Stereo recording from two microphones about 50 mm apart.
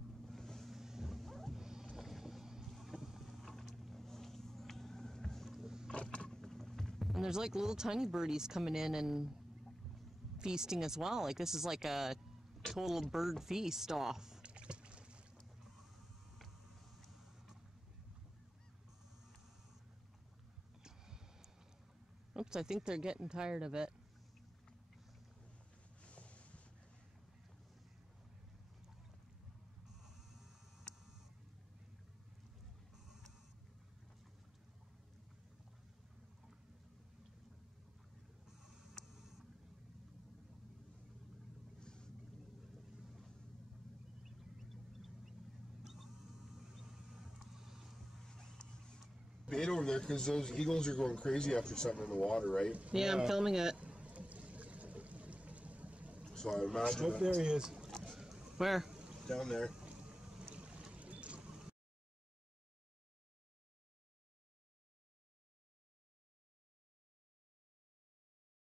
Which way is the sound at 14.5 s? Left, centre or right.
Right.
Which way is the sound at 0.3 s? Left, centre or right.
Centre.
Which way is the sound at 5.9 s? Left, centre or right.
Left.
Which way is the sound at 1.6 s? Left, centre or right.
Centre.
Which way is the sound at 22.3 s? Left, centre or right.
Centre.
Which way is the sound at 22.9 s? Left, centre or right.
Centre.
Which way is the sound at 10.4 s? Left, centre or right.
Centre.